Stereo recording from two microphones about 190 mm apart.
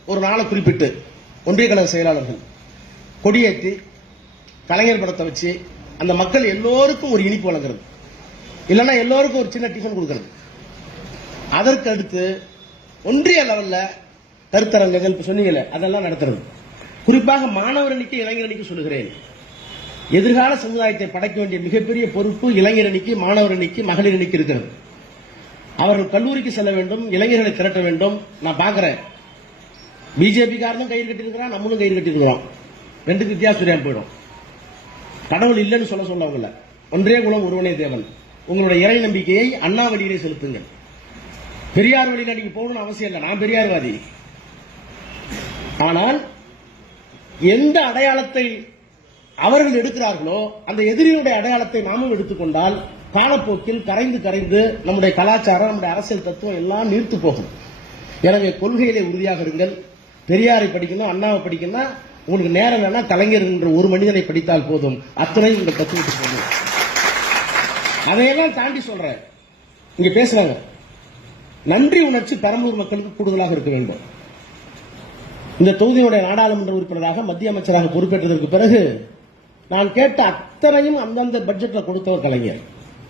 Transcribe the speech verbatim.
ஒரு நாளை குறிப்பிட்டு ஒன்றிய கழக செயலாளர்கள் கொடியேற்றி கலைஞர் படத்தை வச்சு அந்த மக்கள் எல்லோருக்கும் ஒரு இனிப்பு வழங்குறது, இல்லைன்னா எல்லோருக்கும் ஒரு சின்ன டிஃபன் கொடுக்கிறது. அதற்கு அடுத்து ஒன்றிய லெவல்ல கருத்தரங்குகள் சொன்னீங்கல்ல, அதெல்லாம் நடத்துறது. குறிப்பாக மாணவரணிக்கு இளைஞரணிக்கு சொல்லுகிறேன், எதிர்கால சமுதாயத்தை படைக்க வேண்டிய மிகப்பெரிய பொறுப்பு இளைஞரணிக்கு, மாணவரணிக்கு, மகளிரணிக்கு இருக்கிறது. அவர்கள் கல்லூரிக்கு செல்ல வேண்டும், இளைஞர்களை திரட்ட வேண்டும். நான் பார்க்கிறேன், பிஜேபி காரனும் கயிறு கட்டிருக்கிறான், நம்மளும் கயிறு கட்டிருக்கிறோம். ரெண்டுக்கு வித்தியாசம் தெரியாம போயிடும். கடவுள் இல்லைன்னு சொல்ல சொல்லவங்கள, ஒன்றே குலம் ஒருவனே தேவன். உங்களுடைய இறை நம்பிக்கையை அண்ணா வழியிலே செலுத்துங்க. பெரியார் வழியில நீங்க போகணும்னு அவசியம் இல்லை, நான் பெரியார்வாதி. ஆனால் எந்த அடையாளத்தை அவர்கள் எடுக்கிறார்களோ அந்த எதிரியுடைய அடையாளத்தை நாமும் எடுத்துக்கொண்டால் காலப்போக்கில் கரைந்து கரைந்து நம்முடைய கலாச்சாரம், நம்முடைய அரசியல் தத்துவம் எல்லாம் நீர்த்து போகும். எனவே கொள்கையிலே உறுதியாக இருங்கள். பெரியாரை படிக்கணும், அண்ணாவை படிக்கணும்னா உங்களுக்கு நேரம் வேணா கலைஞர் என்ற ஒரு மனிதனை படித்தால் போதும், அத்தனை உங்கள் தத்துவத்துக்கு போகும். அதையெல்லாம் தாண்டி சொல்றேன், இங்க பேசுறாங்க, நன்றி உணர்ச்சி பெரம்பலூர் மக்களுக்கு கூடுதலாக இருக்க வேண்டும். இந்த தொகுதியுடைய நாடாளுமன்ற உறுப்பினராக மத்திய அமைச்சராக பொறுப்பேற்றதற்கு பிறகு நான் கேட்ட அத்தனையும் அந்தந்த பட்ஜெட்ல கொடுத்தவர் கலைஞர்.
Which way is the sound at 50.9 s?
35° left (ahead or behind).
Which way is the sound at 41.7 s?
55° left (ahead or behind).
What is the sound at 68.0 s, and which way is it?
Speech, 65° left (ahead or behind).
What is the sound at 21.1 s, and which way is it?
A man's voice, 55° left (ahead or behind).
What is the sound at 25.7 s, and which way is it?
A man's voice, 50° left (ahead or behind).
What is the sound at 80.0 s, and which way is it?
A man's voice, 35° left (ahead or behind).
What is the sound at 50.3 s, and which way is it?
A man's voice, 55° left (ahead or behind).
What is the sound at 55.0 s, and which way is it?
A man's voice, 55° left (ahead or behind).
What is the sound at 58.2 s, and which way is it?
A man's voice, 55° left (ahead or behind).